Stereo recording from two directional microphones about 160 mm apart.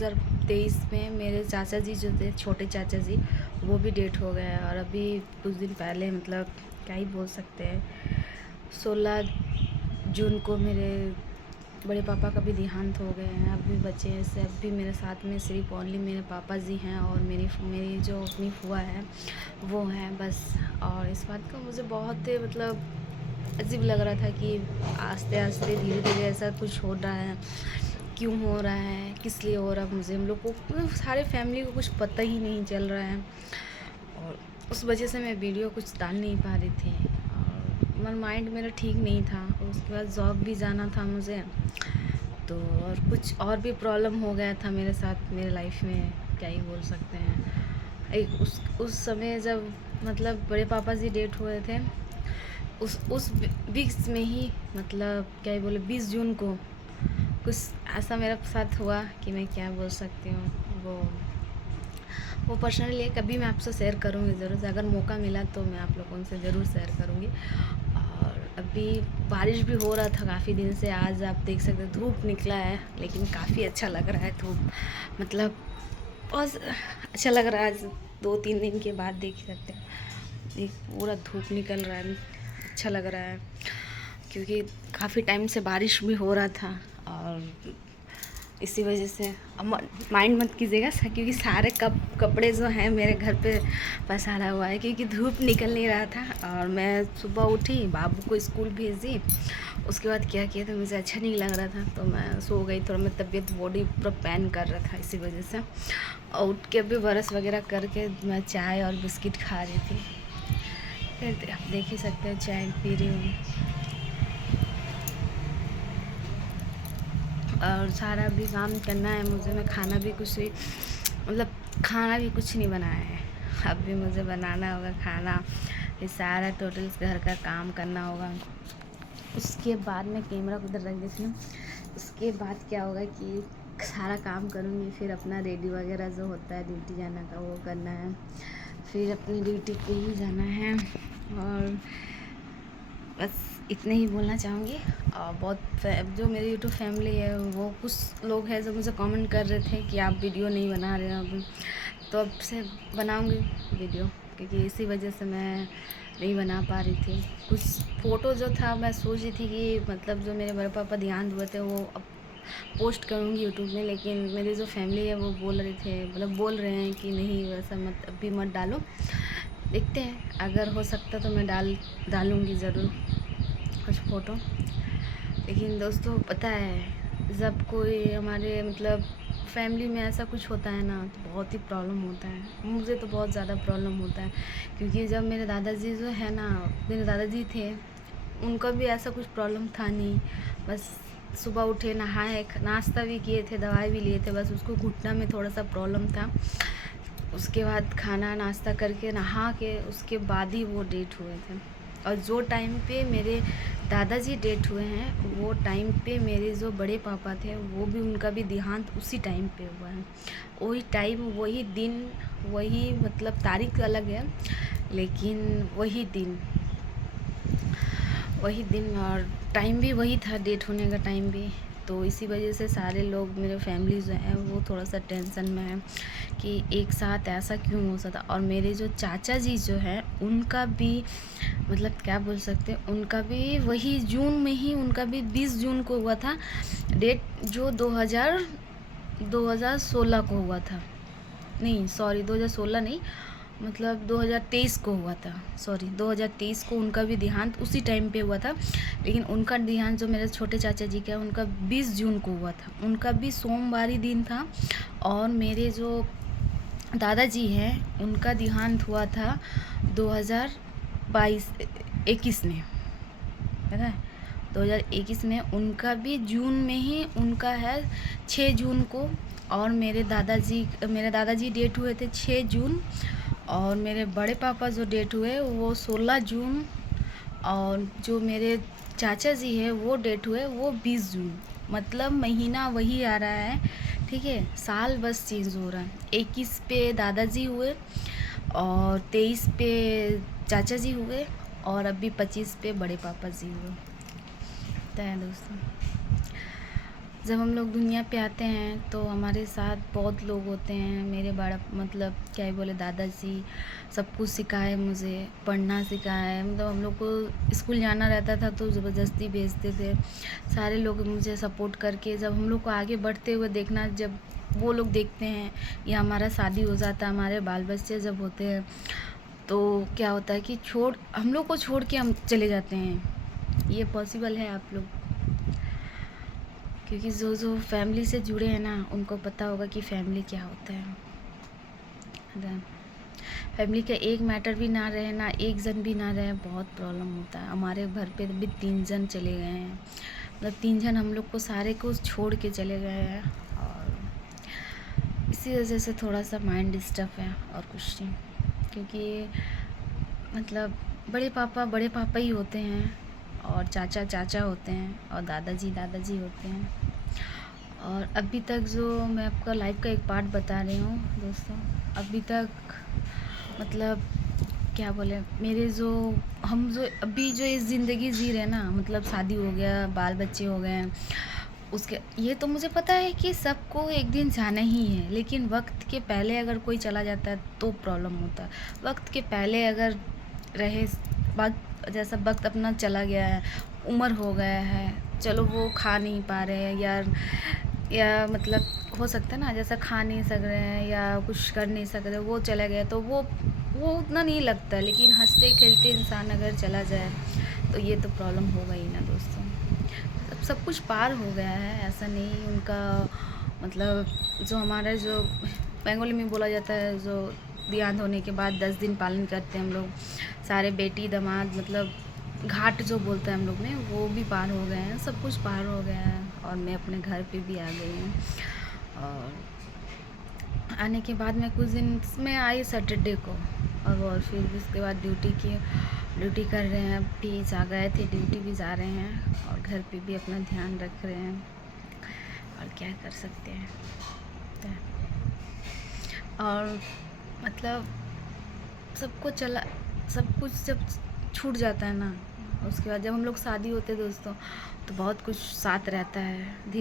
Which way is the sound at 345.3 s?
Centre (ahead or behind).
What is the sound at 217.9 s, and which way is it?
A woman's voice, 5° right (ahead or behind).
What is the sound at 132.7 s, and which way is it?
Speech, 5° left (ahead or behind).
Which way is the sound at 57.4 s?
Centre (ahead or behind).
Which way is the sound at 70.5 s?
5° right (ahead or behind).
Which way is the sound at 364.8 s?
5° right (ahead or behind).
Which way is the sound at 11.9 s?
Centre (ahead or behind).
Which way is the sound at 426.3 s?
5° right (ahead or behind).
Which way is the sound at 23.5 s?
5° right (ahead or behind).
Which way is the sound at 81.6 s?
5° left (ahead or behind).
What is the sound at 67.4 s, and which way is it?
A woman's voice, centre (ahead or behind).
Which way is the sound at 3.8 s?
5° right (ahead or behind).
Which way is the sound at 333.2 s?
5° right (ahead or behind).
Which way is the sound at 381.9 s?
5° right (ahead or behind).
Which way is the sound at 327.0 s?
5° right (ahead or behind).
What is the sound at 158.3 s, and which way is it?
Speech, centre (ahead or behind).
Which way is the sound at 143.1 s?
Centre (ahead or behind).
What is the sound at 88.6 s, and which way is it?
A woman's voice, 15° right (ahead or behind).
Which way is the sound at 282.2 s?
Centre (ahead or behind).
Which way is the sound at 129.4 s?
Centre (ahead or behind).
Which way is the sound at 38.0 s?
Centre (ahead or behind).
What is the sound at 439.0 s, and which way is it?
Speech, 10° right (ahead or behind).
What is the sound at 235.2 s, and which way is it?
Speech, centre (ahead or behind).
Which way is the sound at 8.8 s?
5° right (ahead or behind).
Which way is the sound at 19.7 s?
10° right (ahead or behind).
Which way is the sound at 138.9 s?
Centre (ahead or behind).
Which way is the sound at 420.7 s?
5° right (ahead or behind).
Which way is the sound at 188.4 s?
5° right (ahead or behind).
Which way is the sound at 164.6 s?
5° right (ahead or behind).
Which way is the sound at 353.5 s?
5° right (ahead or behind).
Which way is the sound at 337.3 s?
Centre (ahead or behind).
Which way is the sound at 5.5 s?
5° right (ahead or behind).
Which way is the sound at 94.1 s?
10° right (ahead or behind).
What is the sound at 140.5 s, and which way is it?
Speech, 5° right (ahead or behind).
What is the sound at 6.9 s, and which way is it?
Speech, 5° right (ahead or behind).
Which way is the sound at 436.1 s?
5° right (ahead or behind).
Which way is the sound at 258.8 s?
Centre (ahead or behind).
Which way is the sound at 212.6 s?
5° right (ahead or behind).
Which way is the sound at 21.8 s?
5° right (ahead or behind).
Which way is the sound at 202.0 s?
5° right (ahead or behind).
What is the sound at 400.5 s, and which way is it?
Speech, centre (ahead or behind).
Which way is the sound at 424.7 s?
5° right (ahead or behind).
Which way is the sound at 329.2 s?
5° right (ahead or behind).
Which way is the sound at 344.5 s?
5° right (ahead or behind).